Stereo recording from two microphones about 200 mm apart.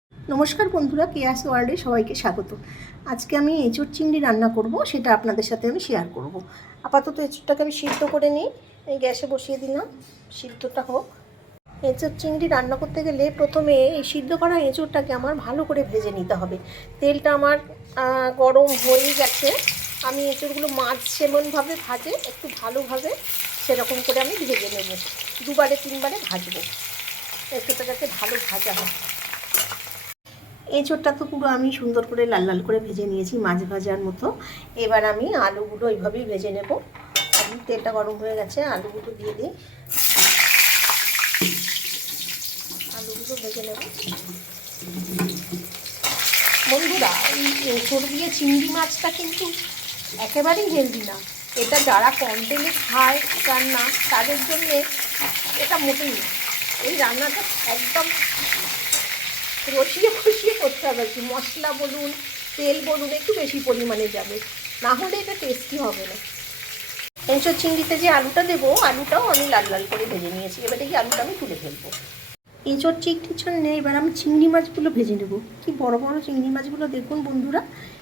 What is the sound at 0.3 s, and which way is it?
A woman's voice, 5° left (ahead or behind).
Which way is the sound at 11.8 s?
Centre (ahead or behind).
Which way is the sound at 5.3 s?
25° left (ahead or behind).